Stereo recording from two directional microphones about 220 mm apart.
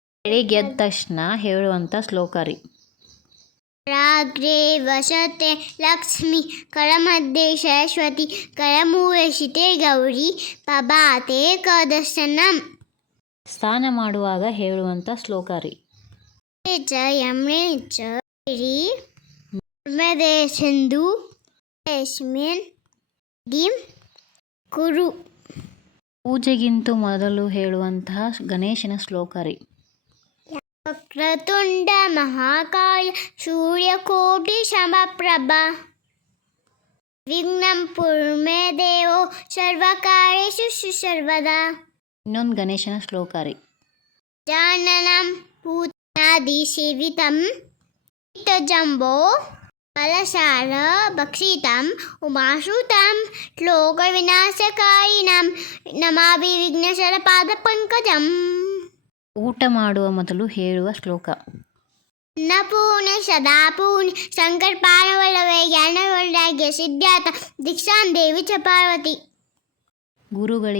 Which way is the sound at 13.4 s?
25° left (ahead or behind).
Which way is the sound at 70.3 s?
35° left (ahead or behind).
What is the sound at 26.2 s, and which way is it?
Child singing, 40° left (ahead or behind).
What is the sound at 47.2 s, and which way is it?
A child's voice, 40° left (ahead or behind).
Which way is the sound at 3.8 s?
45° left (ahead or behind).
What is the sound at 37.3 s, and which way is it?
Child singing, 40° left (ahead or behind).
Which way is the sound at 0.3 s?
40° left (ahead or behind).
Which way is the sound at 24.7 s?
40° left (ahead or behind).